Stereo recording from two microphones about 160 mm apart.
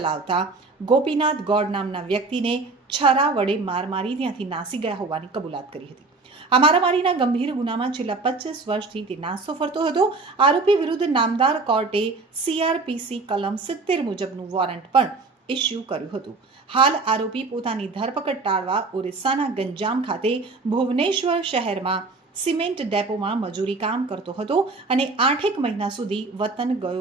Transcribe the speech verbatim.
લાવતા ગોપીનાથ ગોડ નામના વ્યક્તિને છરા વડે માર મારી ત્યાંથી નાસી ગયા હોવાની કબૂલાત કરી હતી. આ મારામારીના ગંભીર ગુનામાં છેલ્લા પચીસ વર્ષથી તે નાસ્તો ફરતો હતો. આરોપી વિરુદ્ધ નામદાર કોર્ટે સીઆરપીસી કલમ સિત્તેર મુજબનું વોરંટ પણ ઇસ્યુ કર્યું હતું. હાલ આરોપી પોતાની ધરપકડ ટાળવા ઓરિસ્સાના ગંજામ ખાતે ભુવનેશ્વર શહેરમાં સિમેન્ટ ડેપોમાં મજૂરી કામ કરતો હતો અને આઠેક મહિના સુધી વતન ગયો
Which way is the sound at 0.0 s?
30° right (ahead or behind).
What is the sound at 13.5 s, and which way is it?
A woman's voice, 35° right (ahead or behind).